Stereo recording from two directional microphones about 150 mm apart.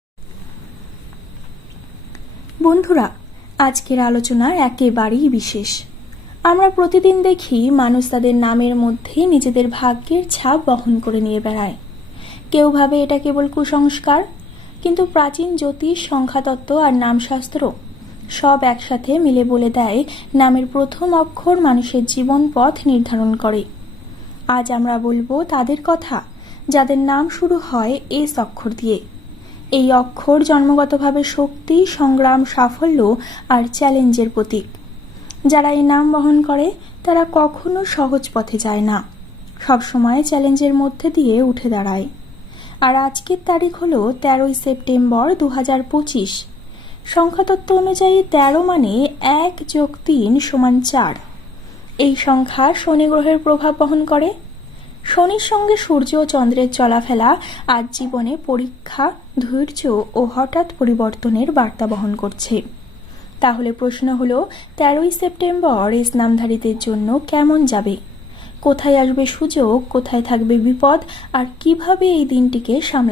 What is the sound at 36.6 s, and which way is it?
A woman's voice, 30° left (ahead or behind).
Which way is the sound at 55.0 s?
35° left (ahead or behind).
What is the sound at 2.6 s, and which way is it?
A woman's voice, 20° left (ahead or behind).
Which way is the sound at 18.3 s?
30° left (ahead or behind).